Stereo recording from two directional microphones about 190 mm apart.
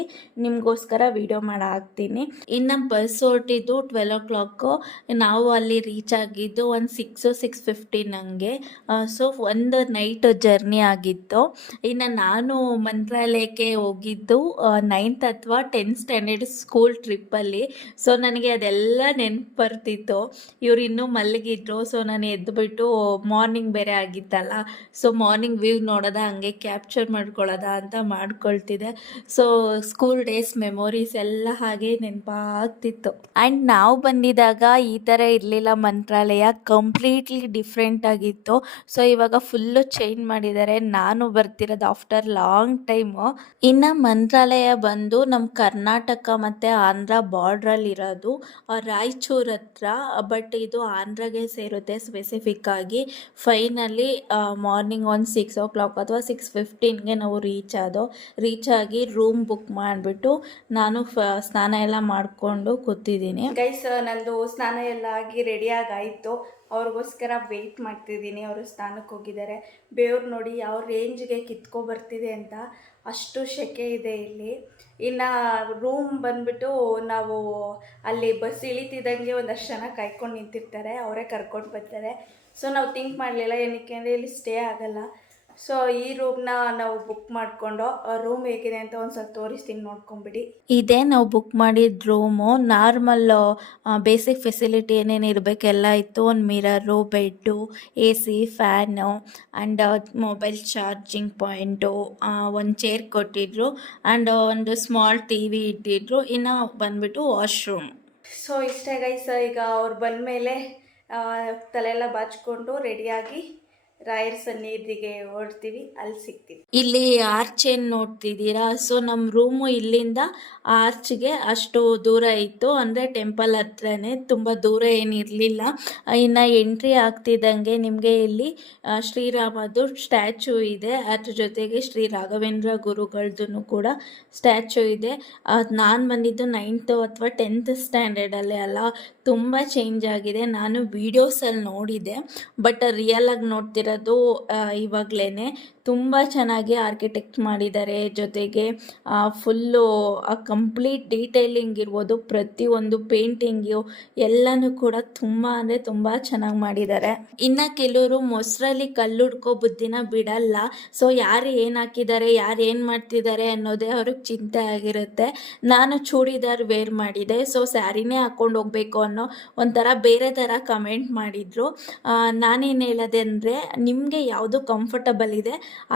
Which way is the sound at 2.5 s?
40° left (ahead or behind).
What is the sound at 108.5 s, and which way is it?
A woman's voice, 5° left (ahead or behind).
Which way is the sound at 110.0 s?
5° left (ahead or behind).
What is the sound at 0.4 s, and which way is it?
A woman's voice, 25° left (ahead or behind).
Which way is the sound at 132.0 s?
35° left (ahead or behind).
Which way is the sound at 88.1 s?
5° left (ahead or behind).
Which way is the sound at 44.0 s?
40° left (ahead or behind).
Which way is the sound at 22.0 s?
35° left (ahead or behind).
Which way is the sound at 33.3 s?
60° left (ahead or behind).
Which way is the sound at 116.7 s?
40° left (ahead or behind).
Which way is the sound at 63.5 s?
5° left (ahead or behind).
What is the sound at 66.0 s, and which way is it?
A woman's voice, 5° left (ahead or behind).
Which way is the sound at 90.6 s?
45° left (ahead or behind).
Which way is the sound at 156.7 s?
10° left (ahead or behind).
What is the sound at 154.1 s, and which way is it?
Speech, 25° left (ahead or behind).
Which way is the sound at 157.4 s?
40° left (ahead or behind).